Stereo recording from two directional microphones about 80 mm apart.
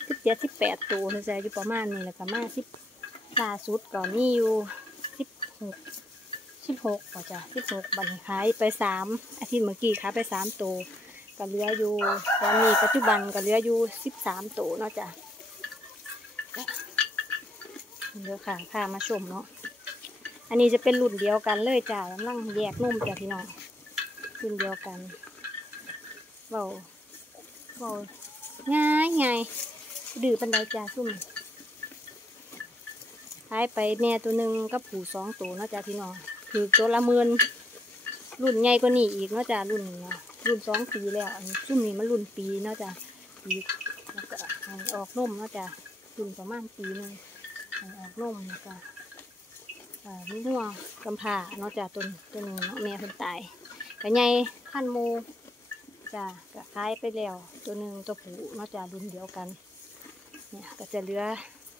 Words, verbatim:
สิบเจ็ดสิบแปดตัวนะจ๊ะอยู่ประมาณนี้แหละก็มาสิบล่าสุดก็มีอยู่สิบหกสิบหกก็จะสิบหกบันขายไปสามอาทิตย์เมื่อกี้ขายไปสามตัวก็เหลืออยู่ตอนนี้ปัจจุบันก็เหลืออยู่สิบสามตัวเนาะจ้ะเดี๋ยวค่ะพามาชมเนาะอันนี้จะเป็นรุ่นเดียวกันเลยจ้ะกำลังแยกนุ่มจ้ะพี่น้องรุ่นเดียวกันเบาเบาง่ายง่ายดื้อปันไดจ้ะซุ่มขายไปแน่ตัวหนึ่งก็ผูสองตัวเนาะจ้ะพี่น้องคือตัวละหมื่นรุ่นใหญ่กว่านี้อีกเนาะจ้ะรุ่นเนาะรุ่นสองปีแล้วซุ่มนี้มันรุ่นปีเนาะจ้ะปีแล้วก็ออกนุ่มเนาะจ้ะรุ่นประมาณปีนึงออกนุ่มนะจ้ะนี่หัวกำพร้าเนาะจ้ะตัวตัวนึงเนาะแม่คนตายกะใหญ่ขั้นโมจ้ะกะขายไปแล้วตัวหนึ่งตัวผูเนาะจ้ะรุ่นเดียวกันเนี่ยก็จะเหลือ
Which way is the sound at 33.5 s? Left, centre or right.
Right.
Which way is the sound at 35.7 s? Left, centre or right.
Centre.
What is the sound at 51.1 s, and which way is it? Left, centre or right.
Speech, centre.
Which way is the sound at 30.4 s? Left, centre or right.
Centre.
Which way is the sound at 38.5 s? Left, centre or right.
Centre.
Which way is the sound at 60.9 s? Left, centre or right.
Centre.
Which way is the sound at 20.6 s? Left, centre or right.
Centre.